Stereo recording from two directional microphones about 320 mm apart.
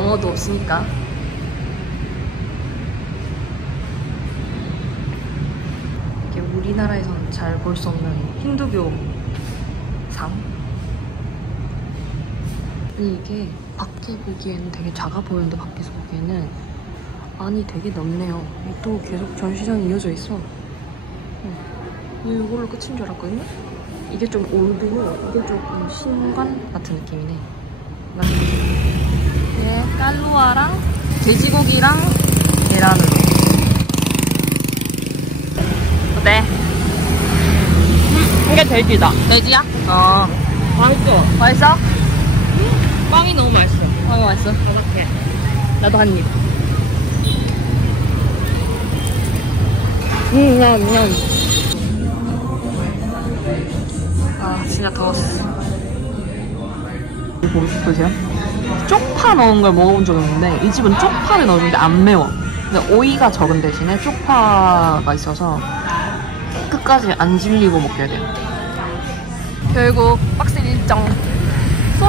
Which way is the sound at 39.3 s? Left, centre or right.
Centre.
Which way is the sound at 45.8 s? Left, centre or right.
Left.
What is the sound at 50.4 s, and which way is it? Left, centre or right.
Speech, left.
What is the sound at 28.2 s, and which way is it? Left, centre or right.
Vehicle, right.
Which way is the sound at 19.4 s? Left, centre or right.
Centre.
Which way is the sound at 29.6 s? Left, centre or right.
Centre.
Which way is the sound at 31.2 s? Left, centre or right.
Centre.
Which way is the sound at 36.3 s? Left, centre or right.
Centre.